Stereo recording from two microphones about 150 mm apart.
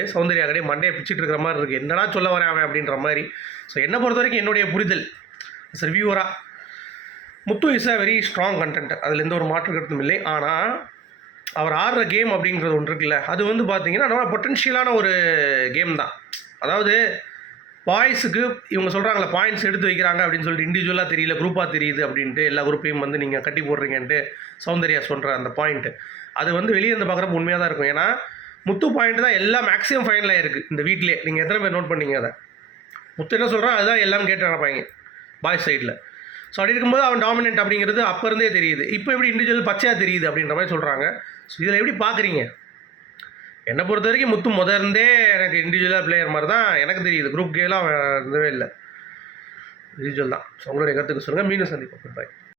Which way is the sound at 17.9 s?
40° left (ahead or behind).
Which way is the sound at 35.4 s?
40° left (ahead or behind).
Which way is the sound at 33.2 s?
40° left (ahead or behind).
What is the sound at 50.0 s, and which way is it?
A man's voice, 40° left (ahead or behind).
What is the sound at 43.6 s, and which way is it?
A man's voice, 40° left (ahead or behind).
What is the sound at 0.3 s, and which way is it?
A man's voice, 40° left (ahead or behind).